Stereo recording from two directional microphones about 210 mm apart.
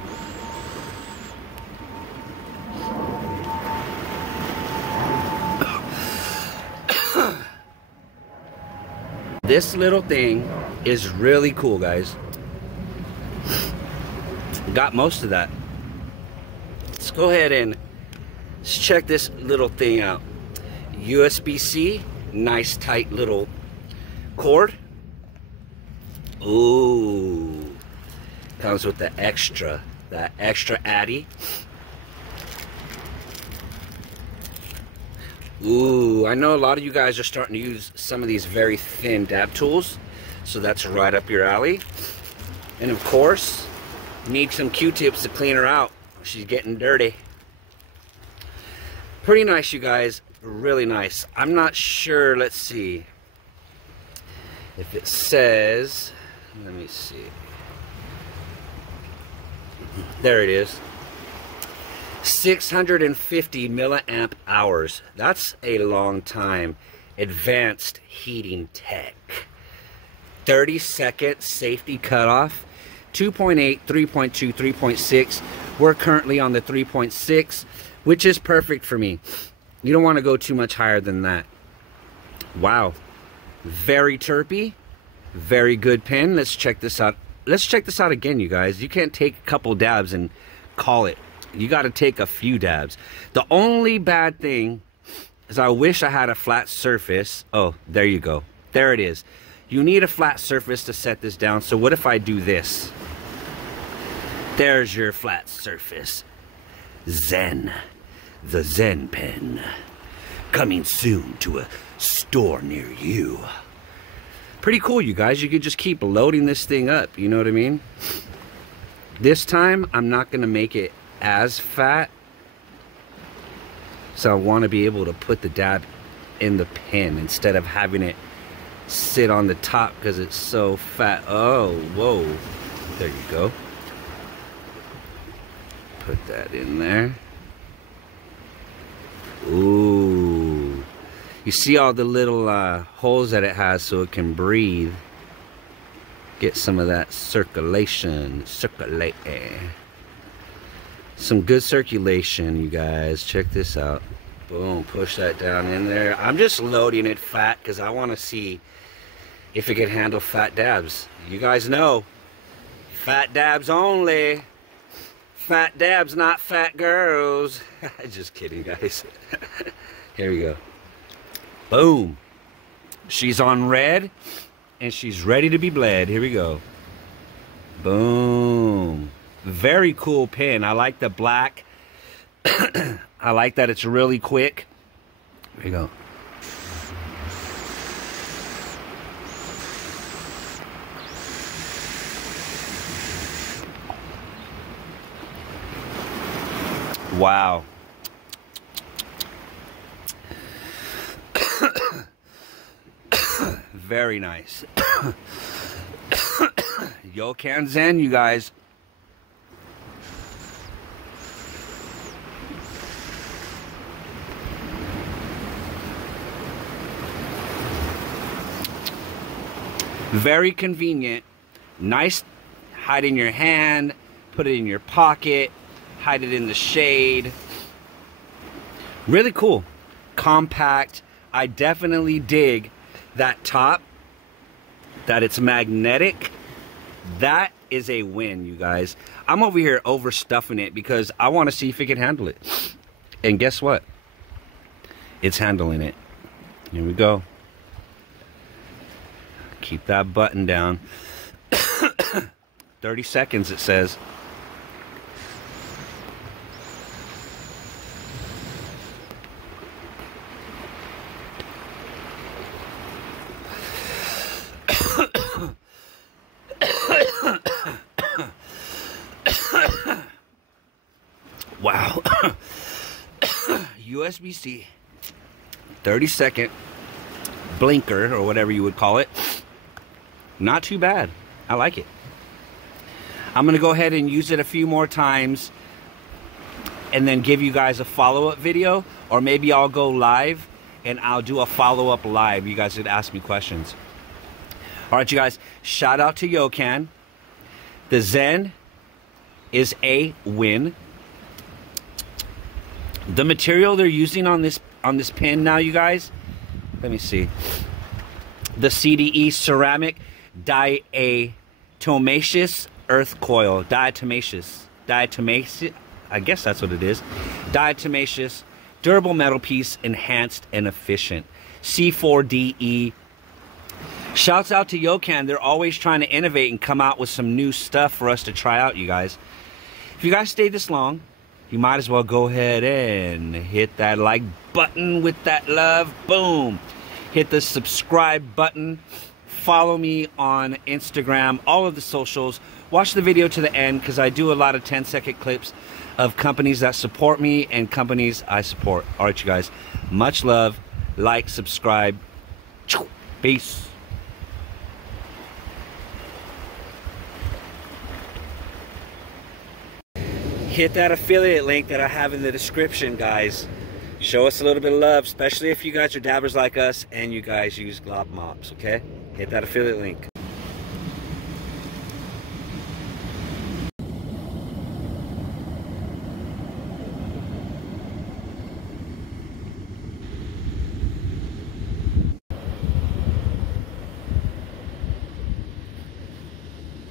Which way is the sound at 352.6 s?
20° right (ahead or behind).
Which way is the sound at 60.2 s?
45° right (ahead or behind).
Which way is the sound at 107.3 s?
50° right (ahead or behind).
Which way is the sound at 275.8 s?
40° right (ahead or behind).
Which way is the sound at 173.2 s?
45° right (ahead or behind).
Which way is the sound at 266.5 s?
10° right (ahead or behind).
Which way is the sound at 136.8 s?
50° right (ahead or behind).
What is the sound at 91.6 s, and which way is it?
Speech, 50° right (ahead or behind).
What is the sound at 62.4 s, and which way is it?
Speech, 35° right (ahead or behind).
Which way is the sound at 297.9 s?
30° right (ahead or behind).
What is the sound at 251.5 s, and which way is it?
Cough, 40° right (ahead or behind).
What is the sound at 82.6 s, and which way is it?
Speech, 50° right (ahead or behind).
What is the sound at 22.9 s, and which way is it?
Speech, 45° right (ahead or behind).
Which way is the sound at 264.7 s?
35° right (ahead or behind).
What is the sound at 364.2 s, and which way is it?
Speech, 35° right (ahead or behind).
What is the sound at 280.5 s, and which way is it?
Speech, 30° right (ahead or behind).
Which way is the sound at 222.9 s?
30° right (ahead or behind).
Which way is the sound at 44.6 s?
45° right (ahead or behind).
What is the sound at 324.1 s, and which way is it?
Speech, 15° right (ahead or behind).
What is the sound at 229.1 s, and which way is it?
Speech, 30° right (ahead or behind).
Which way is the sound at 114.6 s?
50° right (ahead or behind).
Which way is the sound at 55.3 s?
45° right (ahead or behind).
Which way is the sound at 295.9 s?
35° right (ahead or behind).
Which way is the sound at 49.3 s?
50° right (ahead or behind).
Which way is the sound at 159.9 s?
50° right (ahead or behind).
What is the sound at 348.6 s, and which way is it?
Speech, 35° right (ahead or behind).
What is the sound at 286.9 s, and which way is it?
Speech, 30° right (ahead or behind).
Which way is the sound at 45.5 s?
50° right (ahead or behind).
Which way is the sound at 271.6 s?
40° right (ahead or behind).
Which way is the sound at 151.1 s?
50° right (ahead or behind).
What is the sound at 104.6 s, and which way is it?
Speech, 50° right (ahead or behind).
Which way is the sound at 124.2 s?
50° right (ahead or behind).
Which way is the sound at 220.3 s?
25° right (ahead or behind).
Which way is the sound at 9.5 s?
40° right (ahead or behind).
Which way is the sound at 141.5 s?
55° right (ahead or behind).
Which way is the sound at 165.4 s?
50° right (ahead or behind).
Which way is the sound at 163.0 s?
55° right (ahead or behind).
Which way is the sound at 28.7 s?
45° right (ahead or behind).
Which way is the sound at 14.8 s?
40° right (ahead or behind).